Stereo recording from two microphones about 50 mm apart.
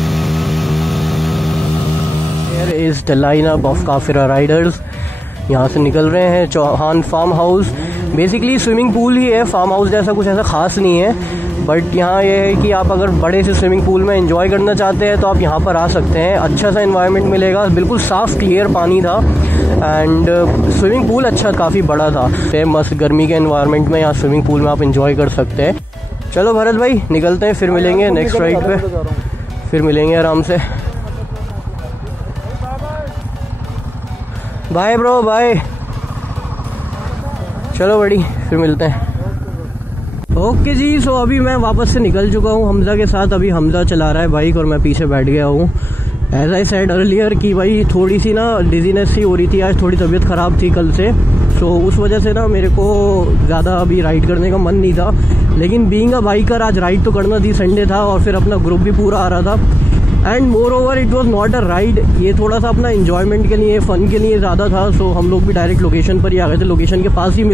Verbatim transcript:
Here is the lineup of काफिरा Riders. यहाँ से निकल रहे हैं Chauhan farm house. Basically swimming pool ही है, फार्म हाउस जैसा कुछ ऐसा खास नहीं है, बट यहाँ ये है कि आप अगर बड़े से स्विमिंग पूल में एंजॉय करना चाहते हैं तो आप यहाँ पर आ सकते हैं। अच्छा सा एनवायरनमेंट मिलेगा, बिल्कुल साफ़ क्लियर पानी था एंड स्विमिंग पूल अच्छा काफ़ी बड़ा था। तो मस्त गर्मी के एनवायरनमेंट में यहाँ स्विमिंग पूल में आप एंजॉय कर सकते हैं। चलो भरत भाई निकलते हैं, फिर मिलेंगे नेक्स्ट राइड पे, फिर मिलेंगे आराम से। Bye bro bye. चलो बड़ी, फिर मिलते हैं। ओके जी, सो अभी मैं वापस से निकल चुका हूँ हमजा के साथ। अभी हमजा चला रहा है बाइक और मैं पीछे बैठ गया हूँ। एज आई सेड अर्लियर कि भाई थोड़ी सी ना डिजीनेस सी हो रही थी, आज थोड़ी तबीयत ख़राब थी कल से, सो उस वजह से ना मेरे को ज़्यादा अभी राइड करने का मन नहीं था। लेकिन बीइंग अ बाइकर आज राइड तो करना थी, संडे था और फिर अपना ग्रुप भी पूरा आ रहा था and more over it was not a ride, ये थोड़ा सा अपना इन्जॉयमेंट के लिए, फ़न के लिए ज़्यादा था। सो हम लोग भी डायरेक्ट लोकेशन पर ही आ गए थे, लोकेशन के पास ही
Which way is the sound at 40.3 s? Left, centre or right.
Left.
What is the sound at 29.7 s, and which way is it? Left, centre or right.
Speech, left.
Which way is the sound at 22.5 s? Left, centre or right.
Left.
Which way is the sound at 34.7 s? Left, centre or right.
Left.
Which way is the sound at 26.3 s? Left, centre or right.
Left.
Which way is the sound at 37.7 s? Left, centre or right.
Left.